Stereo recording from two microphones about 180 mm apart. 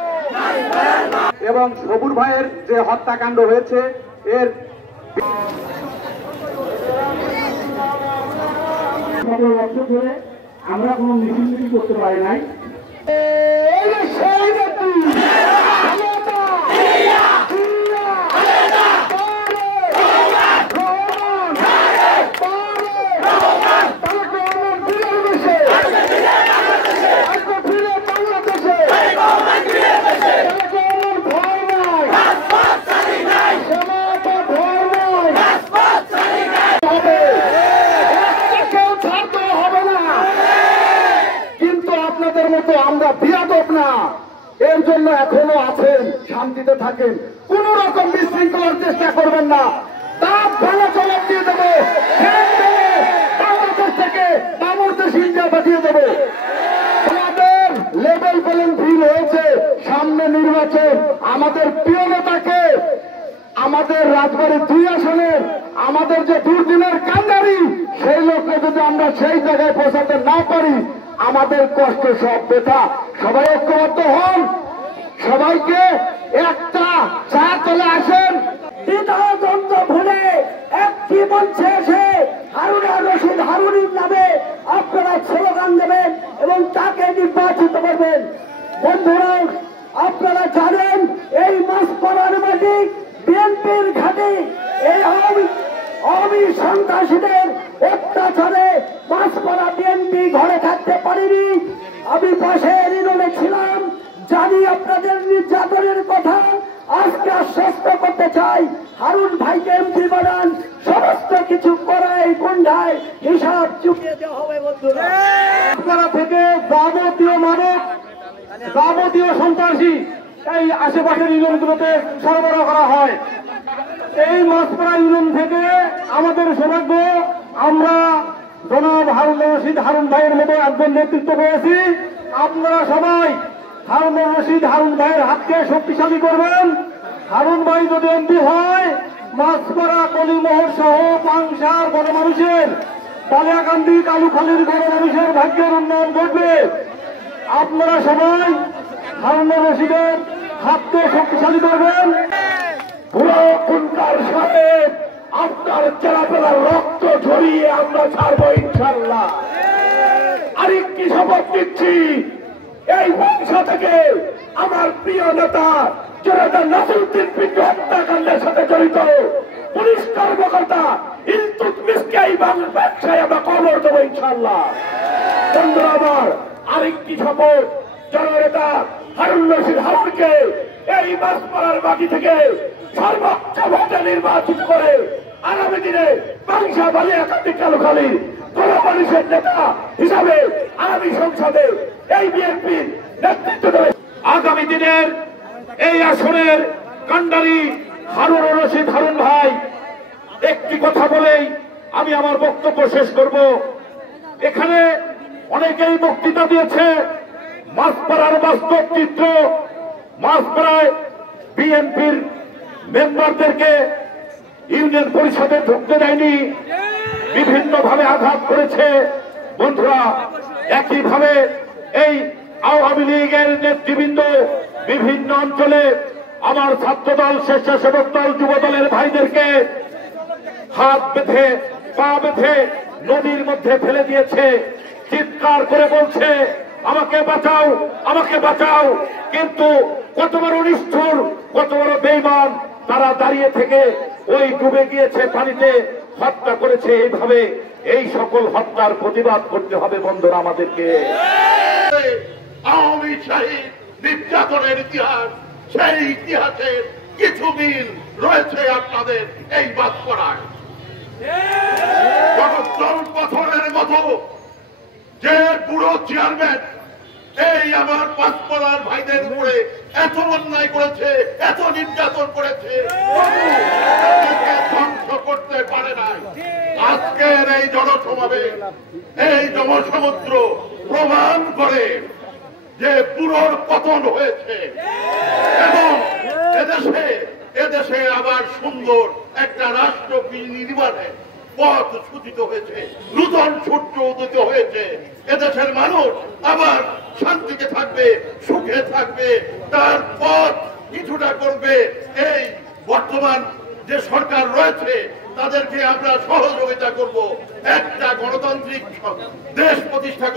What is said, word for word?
এবং সবুর ভাইয়ের যে হত্যাকাণ্ড হয়েছে এর আমরা কোনো মিছিল করতে পারি নাই। আমরা বিয়াদব না, এর জন্য এখনো আছেন, শান্তিতে থাকেন, কোন রকম বিশৃঙ্খলার চেষ্টা করবেন না। তার ভালো জবাব দিয়ে দেবো, বাংলাদেশ থেকে বাংলাদেশ ইন্ডিয়া পাঠিয়ে দেবো। আমাদের লেভেল প্লেইং ফিল্ড হয়েছে, সামনে নির্বাচন। আমাদের প্রিয় নেতাকে আমাদের রাজবাড়ী দুই আসনের আমাদের যে দুর্দিনের কান্ডারি, সেই লোককে যদি আমরা সেই জায়গায় পৌঁছাতে না পারি, আমাদের কষ্ট সব ব্যথা। সবাই ঐক্যবদ্ধ হন, সবাইকে একটা চা চলে আসেন। দ্বিধাদ্বন্দ্ব ভুলে একটি মঞ্চে এসে হারুন আর রশিদ হারুনির নামে আপনারা স্লোগান দেবেন এবং তাকে নির্বাচিত করবেন। বন্ধুরা, আপনারা জানেন এই মাসপাড়ার মাটি বিএনপির ঘাঁটি। এই আওয়ামী সন্ত্রাসীদের অত্যাচারে মাসপাড়া বিএনপি ঘরে থাকতে পারিনি। আমি পাশে রিনলে ছিলাম, জানি আপনাদের নির্যাতনের কথা। আজকে আশ্বস্ত করতে চাই, হারুন ভাইকে এমপি বানান, সমস্ত কিছু করাই গুন্ডায় হিসাব চুকিয়ে দেওয়া হবে। বন্ধুরা, আপনারা থেকে যাবতীয় মানব যাবতীয় সন্ত্রাসী এই আশেপাশের ইউনিয়নগুলোতে সরবরাহ করা হয়। এই মাসপাড়া ইউনিয়ন থেকে আমাদের সৌভাগ্য, আমরা জনাব হারুন রশিদ হারুন ভাইয়ের মতো একজন নেতৃত্ব পেয়েছি। আপনারা সবাই হারুন রশিদ হারুন ভাইয়ের হাতকে শক্তিশালী করবেন। হারুন ভাই যদি এমপি হয়, মাসপাড়া কলিমোহর সহ পাংশার গণমানুষের, বালিয়াকান্দি কালুখালীর গণমানুষের ভাগ্যের উন্নয়ন ঘটবে। আপনারা সবাই হারুন রশিদের হাতকে শক্তিশালী করবেন। পুরো কুনকার সাথে আপনার চেরাপেলার রক্ত ঝরিয়ে আমরা ছাড়বো ইনশাল্লাহ। আরেকটি শপথ দিচ্ছি, এই মঞ্চ থেকে আমার প্রিয় নেতা জনাব নাসিরউদ্দিন পিন্টু হত্যাকাণ্ডের সাথে জড়িত পুলিশ কর্মকর্তা ইলতুৎমিশকে এই ব্যবসায় আমরা কবর দেবো ইনশাআল্লাহ। বন্ধুরা আমার, আরেকটি শপথ, জননেতা হারুন রশিদ হারুনকে এই বাসপাড়ার মাটি থেকে সর্বোচ্চ ভোটে নির্বাচিত করে আগামী দিনে বাংশা বালি একাধিক কালুখালীর গণপরিষদ নেতা হিসাবে আগামী সংসদে এই বিএনপির নেতৃত্ব দেবে। আগামী দিনের এই আসনের কান্ডারি হারুন রশিদ হারুন ভাই, একটি কথা বলেই আমি আমার বক্তব্য শেষ করব। এখানে অনেকেই বক্তৃতা দিয়েছে, মাছপাড়ার বাস্তব চিত্র, মাছপাড়ায় বিএনপির মেম্বারদেরকে ইউনিয়ন পরিষদে ঢুকতে দেয়নি, বিভিন্ন ভাবে আঘাত করেছে। বন্ধুরা, একইভাবে এই আওয়ামী লীগের নেতৃবৃন্দ বিভিন্ন অঞ্চলে আমার ছাত্রদল, স্বেচ্ছাসেবক দল, যুব দলের ভাইদেরকে হাত বেঁধে পা বেঁধে নদীর মধ্যে ফেলে দিয়েছে, চিৎকার করে বলছে আমাকে বাঁচাও, আমাকে বাঁচাও। কিন্তু কত বড় নিষ্ঠুর, কত বড় বেঈমান, তারা দাঁড়িয়ে থেকে ওই ডুবে গিয়েছে পানিতে, হত্যা করেছে। এইভাবে এই সকল হত্যার প্রতিবাদ করতে হবে বন্ধুরা আমাদেরকে। আওয়ামী শহীদ নির্যাতনের ইতিহাস, সেই ইতিহাসের কিছু মিল রয়েছে আপনাদের এই বাসপাড়ায়। জল পাথরের মতো যে বুড়ো চেয়ারম্যান এই আমার বাসপাড়ার ভাইদের উপরে এত অন্যায় করেছে, এত নির্যাতন করেছে, ধ্বংস করতে পারে নাই। আজকের এই জনসমাবেশ, এই জনসমুদ্র প্রমাণ করে যে বুড়োর পতন হয়েছে এবং এদেশে এদেশে আবার সুন্দর একটা রাষ্ট্র নির্মাণে পথ সূচিত হয়েছে, নূতন সূর্য উদিত হয়েছে। এদেশের মানুষ আবার শান্তিতে থাকবে, সুখে থাকবে, তার পথ কিছুটা করবে। এই বর্তমান যে সরকার রয়েছে তাদেরকে আমরা সহযোগিতা করব, একটা গণতান্ত্রিক দেশ প্রতিষ্ঠা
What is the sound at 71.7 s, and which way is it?
A man's voice, 20° left (ahead or behind).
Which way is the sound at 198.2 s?
25° left (ahead or behind).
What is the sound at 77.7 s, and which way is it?
Speech, 10° left (ahead or behind).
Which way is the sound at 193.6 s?
25° left (ahead or behind).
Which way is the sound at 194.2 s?
10° left (ahead or behind).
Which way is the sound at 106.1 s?
15° left (ahead or behind).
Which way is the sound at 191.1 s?
15° left (ahead or behind).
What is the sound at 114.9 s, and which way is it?
Speech, 20° right (ahead or behind).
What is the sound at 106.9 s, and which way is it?
A man's voice, 25° left (ahead or behind).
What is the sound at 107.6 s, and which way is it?
Speech, 10° left (ahead or behind).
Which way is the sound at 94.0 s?
25° left (ahead or behind).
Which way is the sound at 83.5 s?
25° left (ahead or behind).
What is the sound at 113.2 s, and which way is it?
A man's voice, 25° left (ahead or behind).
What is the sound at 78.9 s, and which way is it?
A man's voice, 25° left (ahead or behind).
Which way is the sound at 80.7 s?
10° left (ahead or behind).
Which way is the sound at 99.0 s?
25° left (ahead or behind).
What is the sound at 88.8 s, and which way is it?
A man's voice, 25° left (ahead or behind).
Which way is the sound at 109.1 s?
25° left (ahead or behind).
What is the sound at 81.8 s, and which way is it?
Battle cry, 10° left (ahead or behind).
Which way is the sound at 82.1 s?
25° left (ahead or behind).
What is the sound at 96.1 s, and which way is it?
A man's voice, 25° left (ahead or behind).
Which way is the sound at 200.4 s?
10° left (ahead or behind).